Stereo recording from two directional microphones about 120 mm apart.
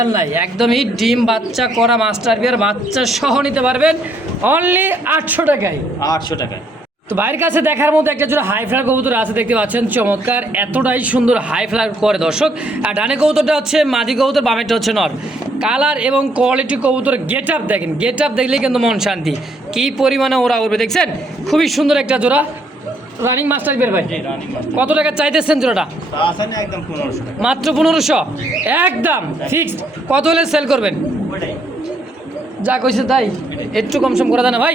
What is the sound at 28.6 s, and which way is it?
A woman's voice, 15° right (ahead or behind).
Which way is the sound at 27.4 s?
5° right (ahead or behind).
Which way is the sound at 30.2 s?
5° right (ahead or behind).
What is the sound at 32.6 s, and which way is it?
A man's voice, 10° right (ahead or behind).